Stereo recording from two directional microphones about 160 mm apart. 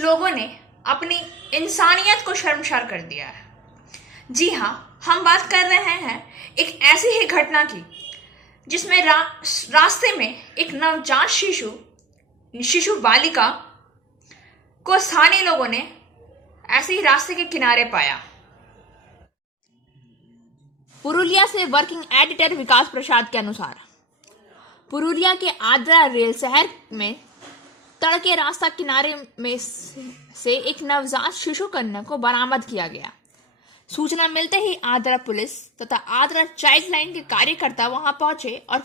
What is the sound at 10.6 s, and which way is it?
A woman's voice, centre (ahead or behind).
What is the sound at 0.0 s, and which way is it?
A woman's voice, centre (ahead or behind).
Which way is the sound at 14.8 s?
Centre (ahead or behind).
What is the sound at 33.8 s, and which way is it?
A woman's voice, 40° left (ahead or behind).